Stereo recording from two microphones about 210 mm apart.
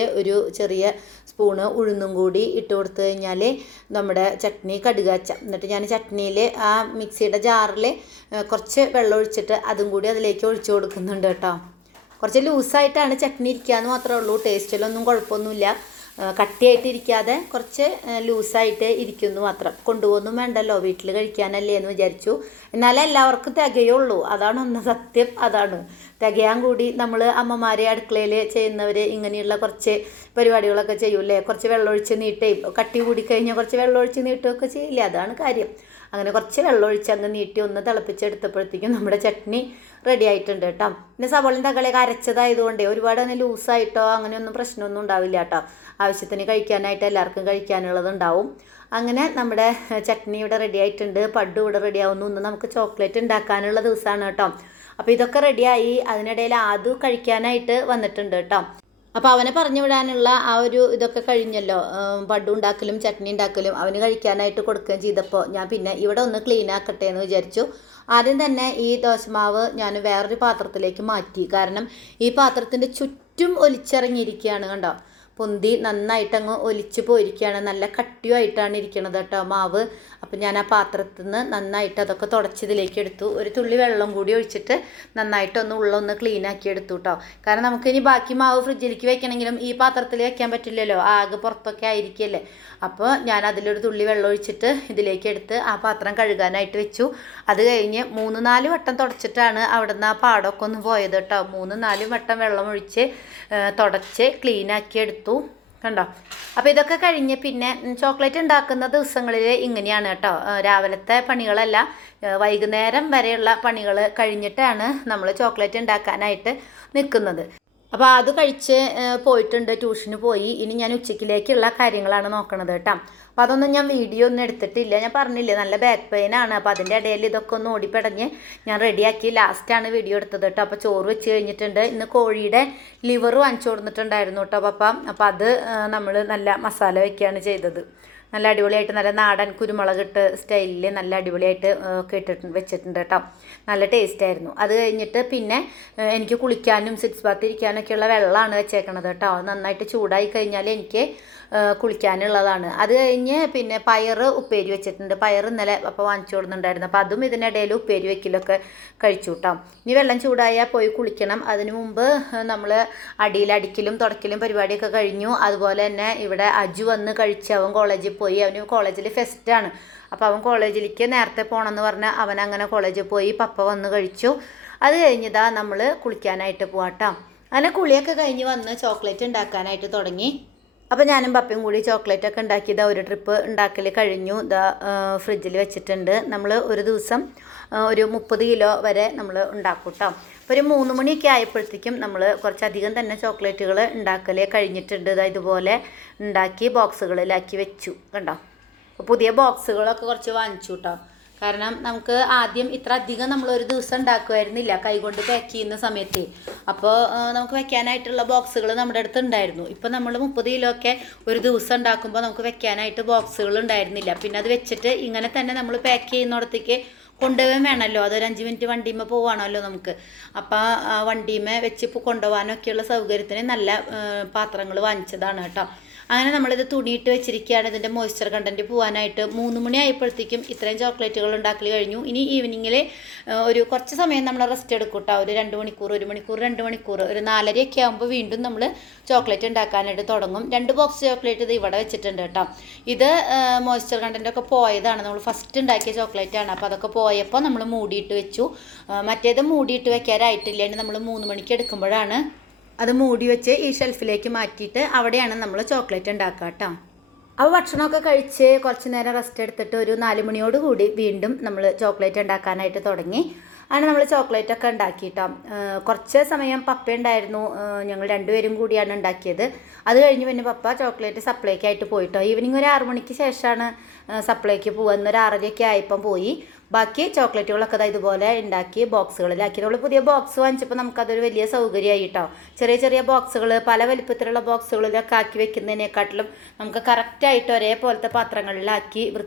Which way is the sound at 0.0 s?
20° right (ahead or behind).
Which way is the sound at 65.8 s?
10° right (ahead or behind).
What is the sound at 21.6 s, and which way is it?
A woman's voice, 10° left (ahead or behind).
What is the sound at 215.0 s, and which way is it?
A woman's voice, 5° left (ahead or behind).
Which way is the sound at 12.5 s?
10° right (ahead or behind).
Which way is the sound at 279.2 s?
70° left (ahead or behind).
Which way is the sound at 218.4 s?
5° left (ahead or behind).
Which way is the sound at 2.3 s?
10° left (ahead or behind).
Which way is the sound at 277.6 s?
5° right (ahead or behind).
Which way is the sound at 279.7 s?
5° right (ahead or behind).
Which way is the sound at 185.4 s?
10° left (ahead or behind).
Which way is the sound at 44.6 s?
10° right (ahead or behind).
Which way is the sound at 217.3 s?
35° right (ahead or behind).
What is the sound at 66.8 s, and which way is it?
A woman's voice, 15° right (ahead or behind).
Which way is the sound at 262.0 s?
15° left (ahead or behind).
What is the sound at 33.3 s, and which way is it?
A woman's voice, 5° right (ahead or behind).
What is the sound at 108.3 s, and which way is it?
A woman's voice, centre (ahead or behind).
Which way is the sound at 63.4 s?
15° right (ahead or behind).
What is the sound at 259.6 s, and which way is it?
A woman's voice, 10° right (ahead or behind).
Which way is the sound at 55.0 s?
5° right (ahead or behind).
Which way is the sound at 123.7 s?
10° right (ahead or behind).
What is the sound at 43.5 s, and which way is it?
A woman's voice, 10° left (ahead or behind).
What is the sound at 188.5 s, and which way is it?
A woman's voice, 15° left (ahead or behind).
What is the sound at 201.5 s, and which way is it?
A woman's voice, 5° left (ahead or behind).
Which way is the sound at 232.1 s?
30° right (ahead or behind).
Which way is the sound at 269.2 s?
10° left (ahead or behind).